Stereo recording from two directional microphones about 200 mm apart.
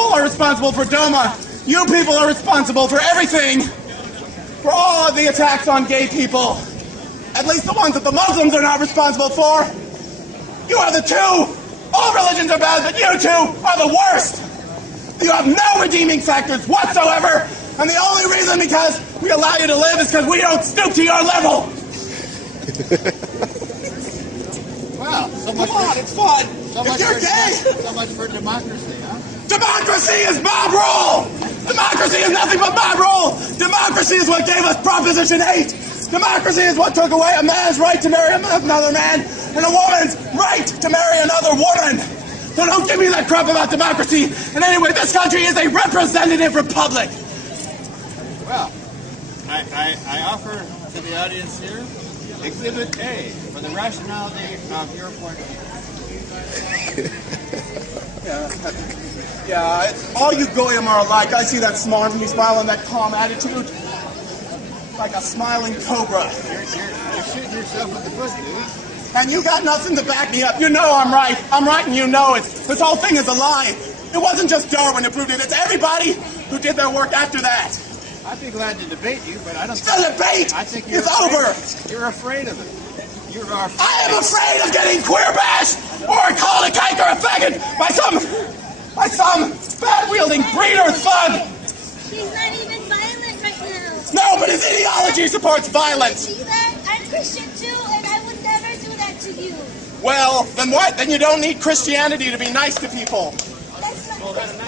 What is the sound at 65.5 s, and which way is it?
A man's voice, 15° left (ahead or behind).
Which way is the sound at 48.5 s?
15° right (ahead or behind).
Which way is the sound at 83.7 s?
20° left (ahead or behind).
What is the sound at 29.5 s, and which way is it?
A man's voice, 15° left (ahead or behind).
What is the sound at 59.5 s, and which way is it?
A man's voice, 10° left (ahead or behind).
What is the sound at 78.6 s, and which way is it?
Speech, 15° right (ahead or behind).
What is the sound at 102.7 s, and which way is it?
Chopping, 40° right (ahead or behind).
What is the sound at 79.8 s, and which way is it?
A man's voice, 15° left (ahead or behind).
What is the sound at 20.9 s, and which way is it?
A man's voice, 5° left (ahead or behind).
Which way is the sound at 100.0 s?
Centre (ahead or behind).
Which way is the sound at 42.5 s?
10° left (ahead or behind).